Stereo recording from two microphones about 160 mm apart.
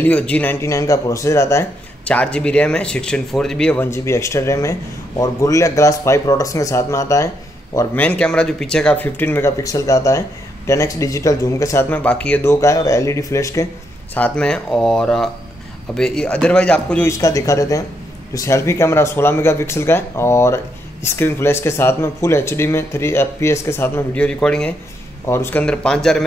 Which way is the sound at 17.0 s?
20° left (ahead or behind).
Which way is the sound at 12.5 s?
20° left (ahead or behind).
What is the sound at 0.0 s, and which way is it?
Speech, 10° left (ahead or behind).